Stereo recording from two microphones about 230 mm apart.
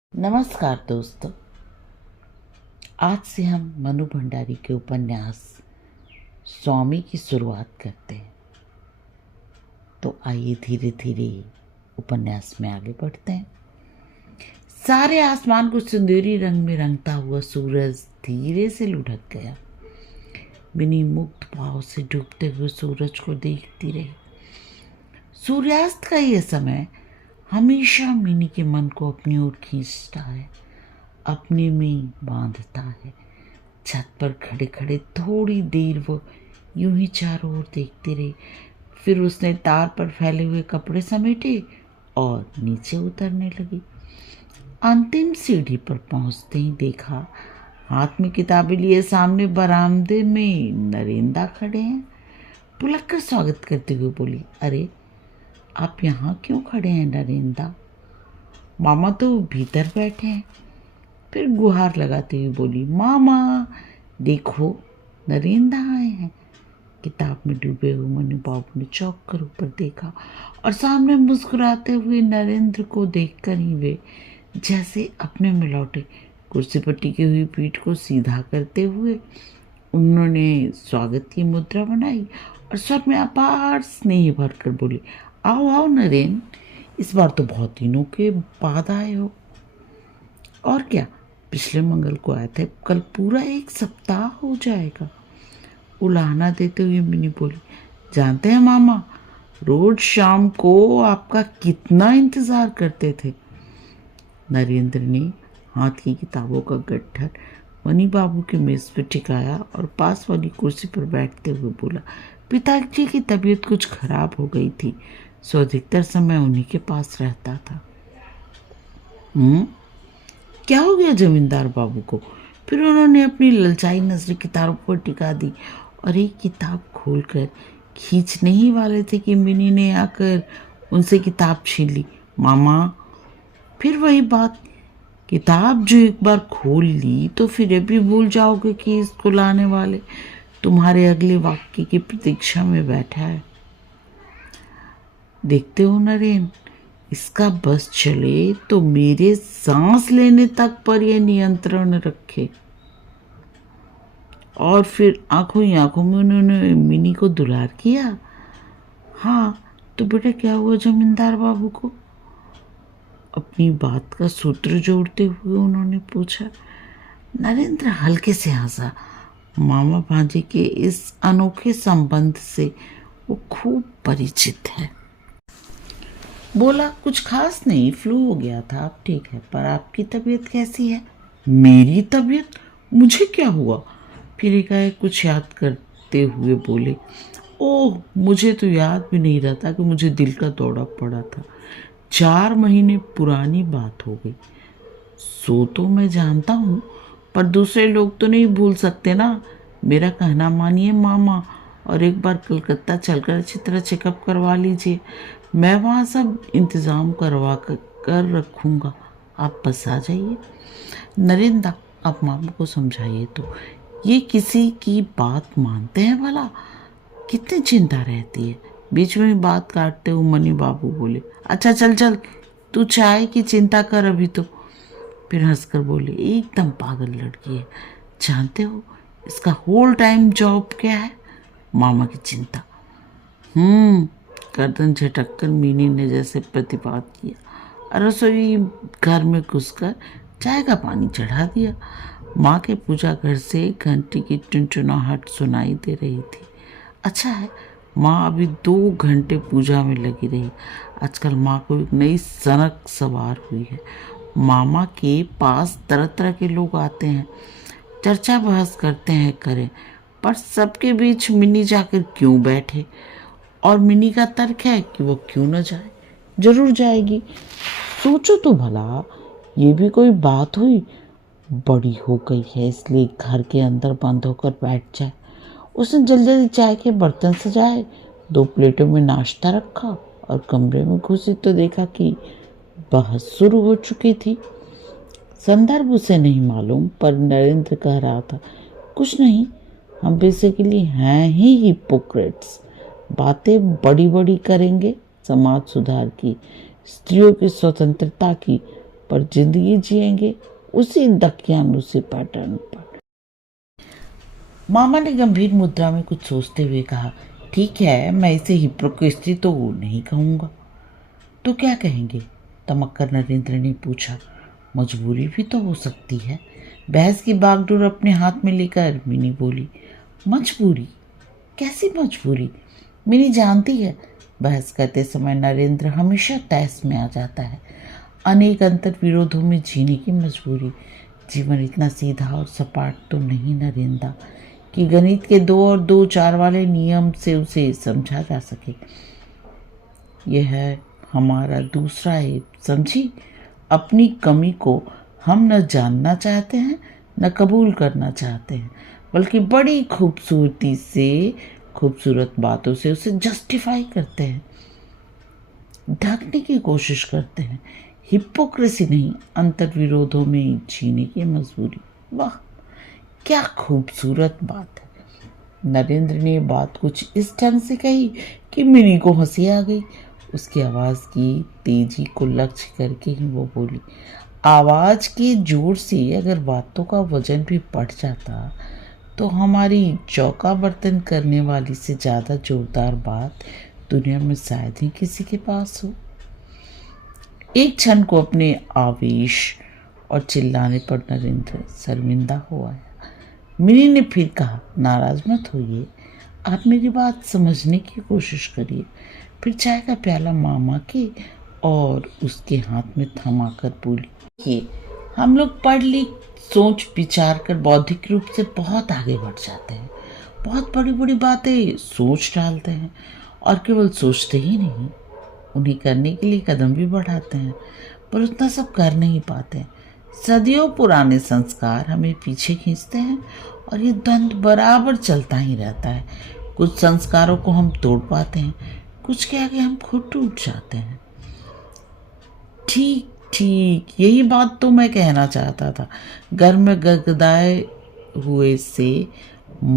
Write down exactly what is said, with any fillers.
नमस्कार दोस्तों, आज से हम मनु भंडारी के उपन्यास स्वामी की शुरुआत करते हैं। तो आइए धीरे धीरे उपन्यास में आगे बढ़ते हैं। सारे आसमान को सिंदूरी रंग में रंगता हुआ सूरज धीरे से लुढ़क गया। मिनी मुग्ध भाव से डूबते हुए सूरज को देखती रही। सूर्यास्त का यह समय हमेशा मिनी के मन को अपनी ओर खींचता है, अपने में बांधता है। छत पर खड़े खड़े थोड़ी देर वो यूं ही चारों ओर देखती रही। फिर उसने तार पर फैले हुए कपड़े समेटे और नीचे उतरने लगी। अंतिम सीढ़ी पर पहुंचते ही देखा हाथ में किताबें लिए सामने बरामदे में नरेंद्र खड़े हैं। पुलक कर स्वागत करते हुए बोली, अरे आप यहाँ क्यों खड़े हैं नरेंद्र? मामा तो भीतर बैठे हैं। फिर गुहार लगाते हुए बोली, मामा देखो नरेंद्र आए हैं। किताब में डूबे हुए मनु बाबू ने चौंक कर ऊपर देखा और सामने मुस्कुराते हुए नरेंद्र को देखकर ही वे जैसे अपने में लौटे। कुर्सी पर टिकी हुई पीठ को सीधा करते हुए उन्होंने स्वागत की मुद्रा बनाई और स्वर में अपार स्नेह भरकर बोली, आओ आओ नरेन, इस बार तो बहुत दिनों के बाद आए हो। और क्या, पिछले मंगल को आए थे, कल पूरा एक सप्ताह हो जाएगा। उलाहना देते हुए मिनी बोली, जानते हैं मामा, रोज शाम को आपका कितना इंतजार करते थे। नरेंद्र ने हाथ की किताबों का गट्ठर मनी बाबू के मेज पर टिकाया और पास वाली कुर्सी पर बैठते हुए बोला, पिताजी की तबीयत कुछ खराब हो गई थी, सो अधिकतर समय उन्हीं के पास रहता था। हम्म क्या हो गया जमींदार बाबू को? फिर उन्होंने अपनी ललचाई नजरें किताबों पर टिका दी और एक किताब खोलकर खींचने ही वाले थे कि मिनी ने आकर उनसे किताब छीन ली। मामा, फिर वही बात, किताब जो एक बार खोल ली तो फिर भी भूल जाओगे कि इसको लाने वाले तुम्हारे अगले वाक्य की प्रतीक्षा में बैठा है। देखते हो नरेन, इसका बस चले तो मेरे सांस लेने तक पर यह नियंत्रण रखे। और फिर आंखों ही आंखों में उन्होंने मिनी को दुलार किया। हाँ तो बेटा क्या हुआ जमींदार बाबू को? अपनी बात का सूत्र जोड़ते हुए उन्होंने पूछा। नरेंद्र हल्के से हंसा। मामा भांजे के इस अनोखे संबंध से वो खूब परिचित है। बोला, कुछ खास नहीं, फ्लू हो गया था, अब ठीक है, पर आपकी तबीयत कैसी है? मेरी तबीयत? मुझे क्या हुआ? फिर एकाएक कुछ याद करते हुए बोले, ओह मुझे तो याद भी नहीं रहता कि मुझे दिल का दौरा पड़ा था। चार महीने पुरानी बात हो गई। सो तो मैं जानता हूँ, पर दूसरे लोग तो नहीं भूल सकते ना। मेरा कहना मानिए मामा, और एक बार कलकत्ता चलकर अच्छी तरह चेकअप करवा लीजिए। मैं वहाँ सब इंतज़ाम करवा कर रखूँगा, आप बस आ जाइए। नरेंद्र, आप मामा को समझाइए तो, ये किसी की बात मानते हैं भला? कितनी चिंता रहती है। बीच में बात काटते हुए मनी बाबू बोले, अच्छा चल चल, तू चाय की चिंता कर अभी तो। फिर हंसकर बोले, एकदम पागल लड़की है, जानते हो इसका होल टाइम जॉब क्या है? मामा की चिंता। हम्म गर्दन झटककर मीनी ने जैसे प्रतिवाद किया। रसोई घर में घुसकर चाय का पानी चढ़ा दिया। माँ के पूजा घर से घंटी की टुनटुनाहट सुनाई दे रही थी। अच्छा है, माँ अभी दो घंटे पूजा में लगी रही। आजकल माँ को एक नई सनक सवार हुई है। मामा के पास तरह तरह के लोग आते हैं, चर्चा बहस करते हैं करें, पर सबके बीच मिनी जाकर क्यों बैठे। और मिनी का तर्क है कि वो क्यों न जाए, जरूर जाएगी। सोचो तो भला, ये भी कोई बात हुई। बड़ी हो गई है इसलिए घर के अंदर बंद होकर बैठ जाए। उसने जल्दी जल्दी चाय के बर्तन सजाए, दो प्लेटों में नाश्ता रखा और कमरे में घुसी तो देखा कि बहस शुरू हो चुकी थी। संदर्भ उसे नहीं मालूम, पर नरेंद्र कह रहा था, कुछ नहीं, हम बेसिकली हैं ही हिपोक्रेट्स। बातें बड़ी बड़ी करेंगे समाज सुधार की, स्त्रियों की स्वतंत्रता की, पर जिंदगी जिएंगे उसी दकियानुसी पैटर्न पर। मामा ने गंभीर मुद्रा में कुछ सोचते हुए कहा, ठीक है, मैं इसे हिपोक्रेसी तो नहीं कहूँगा। तो क्या कहेंगे? तमक्कर नरेंद्र ने पूछा। मजबूरी भी तो हो सकती है। बहस की बागडोर अपने हाथ में लेकर मिनी बोली। मजबूरी? कैसी मजबूरी? मिनी जानती है, बहस करते समय नरेंद्र हमेशा तहस में आ जाता है। अनेक अंतर विरोधों में जीने की मजबूरी। जीवन इतना सीधा और सपाट तो नहीं नरेंद्र कि गणित के दो और दो चार वाले नियम से उसे समझा जा सके। यह है हमारा दूसरा ऐप, समझी? अपनी कमी को हम न जानना चाहते हैं न कबूल करना चाहते हैं, बल्कि बड़ी खूबसूरती से, खूबसूरत बातों से उसे जस्टिफाई करते हैं, ढकने की कोशिश करते हैं। हिपोक्रेसी नहीं, अंतर्विरोधों में जीने की मजबूरी। वाह, क्या खूबसूरत बात है। नरेंद्र ने बात कुछ इस ढंग से कही कि मिनी को हंसी आ गई। उसकी आवाज़ की तेजी को लक्ष्य करके ही वो बोली। आवाज़ के जोर से अगर बातों का वजन भी बढ़ जाता तो हमारी चौका बर्तन करने वाली से ज़्यादा जोरदार बात दुनिया में शायद ही किसी के पास हो। एक क्षण को अपने आवेश और चिल्लाने पर नरेंद्र शर्मिंदा हो आया। मिनी ने फिर कहा, नाराज मत होइए, आप मेरी बात समझने की कोशिश करिए। फिर चाय का प्याला मामा के और उसके हाथ में थमा कर बोली, ये हम लोग पढ़ लिख सोच विचार कर बौद्धिक रूप से बहुत आगे बढ़ जाते हैं, बहुत बड़ी बड़ी बातें सोच डालते हैं और केवल सोचते ही नहीं, उन्हें करने के लिए कदम भी बढ़ाते हैं, पर उतना सब कर नहीं पाते। सदियों पुराने संस्कार हमें पीछे खींचते हैं और ये द्वंद्व बराबर चलता ही रहता है। कुछ संस्कारों को हम तोड़ पाते हैं, कुछ के आगे हम खुद टूट जाते हैं। ठीक ठीक यही बात तो मैं कहना चाहता था। घर में गदगदाए हुए से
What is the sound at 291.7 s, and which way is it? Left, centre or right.
Speech, right.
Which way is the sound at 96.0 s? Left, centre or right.
Right.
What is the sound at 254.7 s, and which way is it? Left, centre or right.
Speech, right.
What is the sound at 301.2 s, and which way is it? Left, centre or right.
Speech, right.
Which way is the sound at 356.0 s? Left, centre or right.
Right.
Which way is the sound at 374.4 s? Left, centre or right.
Right.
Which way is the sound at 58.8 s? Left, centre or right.
Right.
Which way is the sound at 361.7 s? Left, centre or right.
Right.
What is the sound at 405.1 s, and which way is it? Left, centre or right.
Speech, right.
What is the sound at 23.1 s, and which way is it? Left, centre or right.
Speech, right.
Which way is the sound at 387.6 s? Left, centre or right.
Right.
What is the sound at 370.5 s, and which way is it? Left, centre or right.
Speech, right.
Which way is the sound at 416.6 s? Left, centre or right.
Right.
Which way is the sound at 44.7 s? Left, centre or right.
Right.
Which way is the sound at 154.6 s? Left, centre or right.
Right.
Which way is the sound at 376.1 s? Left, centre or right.
Right.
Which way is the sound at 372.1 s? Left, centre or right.
Right.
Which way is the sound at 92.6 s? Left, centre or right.
Right.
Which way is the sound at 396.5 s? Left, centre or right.
Right.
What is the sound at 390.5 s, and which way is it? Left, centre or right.
Speech, right.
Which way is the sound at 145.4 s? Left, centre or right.
Right.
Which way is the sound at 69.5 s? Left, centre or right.
Right.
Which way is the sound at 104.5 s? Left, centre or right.
Right.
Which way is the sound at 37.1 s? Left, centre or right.
Right.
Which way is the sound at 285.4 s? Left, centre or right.
Right.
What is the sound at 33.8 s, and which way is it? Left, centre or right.
Speech, right.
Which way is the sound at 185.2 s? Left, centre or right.
Right.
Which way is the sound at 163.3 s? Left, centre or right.
Right.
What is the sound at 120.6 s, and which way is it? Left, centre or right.
Speech, right.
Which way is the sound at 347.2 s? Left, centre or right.
Right.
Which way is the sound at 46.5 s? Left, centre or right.
Right.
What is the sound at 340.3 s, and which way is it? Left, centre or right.
Speech, right.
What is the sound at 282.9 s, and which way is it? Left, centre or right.
Speech, right.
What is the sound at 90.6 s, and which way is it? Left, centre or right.
Speech, right.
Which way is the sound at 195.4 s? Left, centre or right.
Right.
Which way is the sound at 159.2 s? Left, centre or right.
Right.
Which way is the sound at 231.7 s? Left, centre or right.
Right.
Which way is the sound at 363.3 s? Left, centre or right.
Right.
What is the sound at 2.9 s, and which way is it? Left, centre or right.
Speech, right.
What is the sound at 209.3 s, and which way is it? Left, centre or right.
Speech, right.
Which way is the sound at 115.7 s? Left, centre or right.
Right.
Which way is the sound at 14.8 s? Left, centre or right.
Right.